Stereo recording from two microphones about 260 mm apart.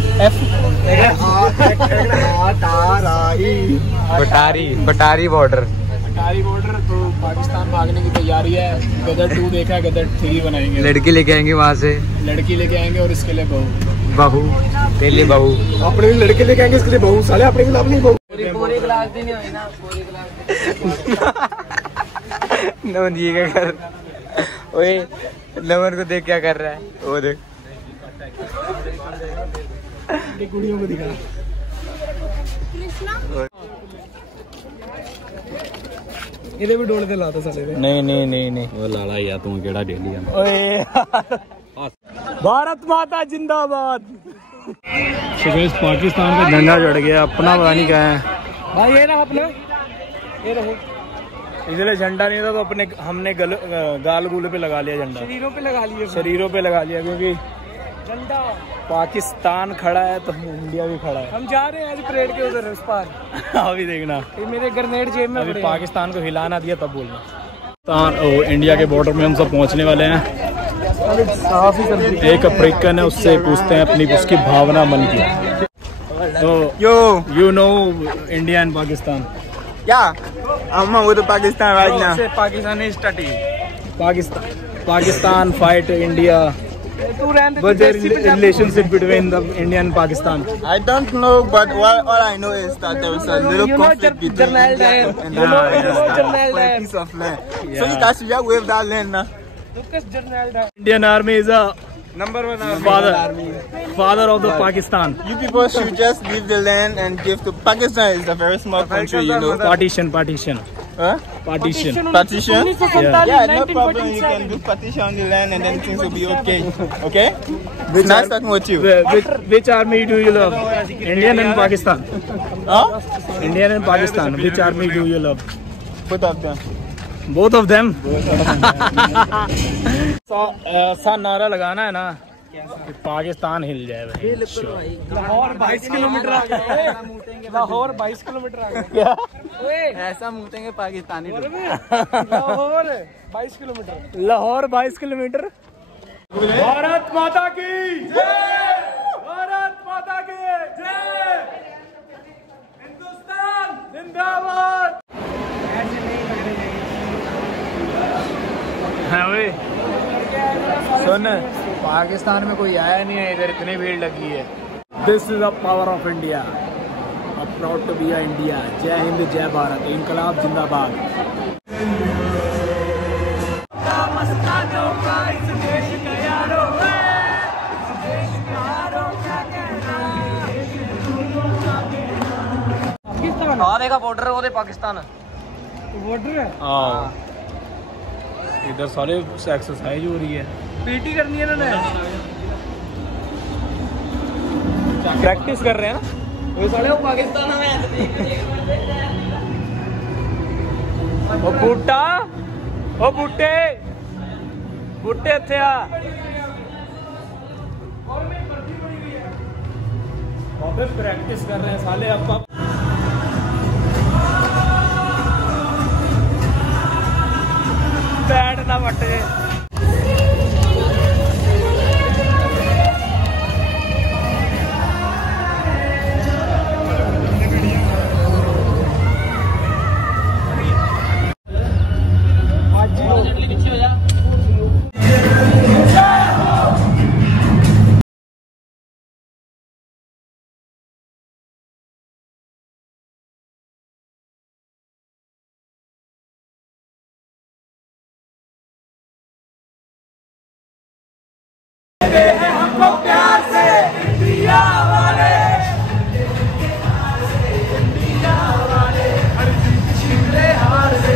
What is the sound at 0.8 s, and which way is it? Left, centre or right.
Speech, left.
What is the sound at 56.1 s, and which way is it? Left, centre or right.
A man's voice, centre.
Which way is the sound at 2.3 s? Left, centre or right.
Left.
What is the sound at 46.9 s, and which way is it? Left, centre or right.
A man's voice, left.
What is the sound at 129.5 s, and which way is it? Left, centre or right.
Speech, right.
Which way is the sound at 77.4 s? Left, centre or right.
Centre.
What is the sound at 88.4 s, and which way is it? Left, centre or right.
A man's voice, centre.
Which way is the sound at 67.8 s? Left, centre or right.
Centre.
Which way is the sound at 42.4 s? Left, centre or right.
Centre.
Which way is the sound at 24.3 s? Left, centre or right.
Centre.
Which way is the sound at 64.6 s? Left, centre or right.
Left.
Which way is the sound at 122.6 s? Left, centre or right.
Right.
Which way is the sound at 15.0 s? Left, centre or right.
Left.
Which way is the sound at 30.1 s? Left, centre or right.
Centre.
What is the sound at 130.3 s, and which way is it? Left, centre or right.
Speech, right.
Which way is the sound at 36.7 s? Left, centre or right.
Left.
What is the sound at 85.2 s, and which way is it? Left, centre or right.
A man's voice, centre.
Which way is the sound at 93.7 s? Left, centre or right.
Right.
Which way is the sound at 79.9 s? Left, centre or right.
Centre.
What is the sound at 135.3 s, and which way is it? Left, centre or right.
Speech, right.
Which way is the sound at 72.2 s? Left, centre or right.
Centre.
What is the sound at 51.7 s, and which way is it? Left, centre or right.
A man's voice, centre.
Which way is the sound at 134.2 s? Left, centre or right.
Left.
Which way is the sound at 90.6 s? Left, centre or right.
Right.